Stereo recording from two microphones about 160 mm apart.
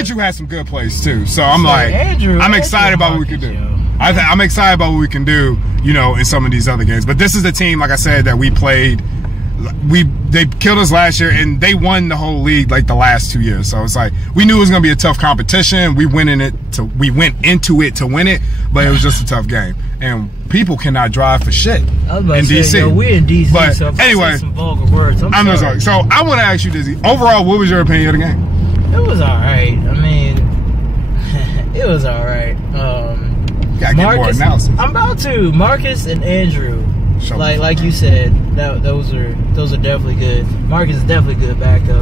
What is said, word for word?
Andrew has some good plays too, so I'm so like, Andrew, I'm excited Andrew about what we can do. I th I'm excited about what we can do, you know, in some of these other games. But this is the team, like I said, that we played. We they killed us last year, and they won the whole league like the last two years. So it's like we knew it was going to be a tough competition. We went in it to we went into it to win it, but it was just a tough game. And people cannot drive for shit I was about in to D C. Say, yo, we're in D C. But so anyway, some vulgar words. I'm, I'm sorry. sorry. So I want to ask you, Dizzy. Overall, what was your opinion of the game? It was all right. I mean, it was all right. Um, Gotta get more analysis. I'm about to. Marcus and Andrew. Like like you said, that those are those are definitely good. Marcus is definitely good backup.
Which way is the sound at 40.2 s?
25° left (ahead or behind).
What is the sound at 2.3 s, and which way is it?
A man's voice, centre (ahead or behind).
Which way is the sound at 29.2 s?
35° left (ahead or behind).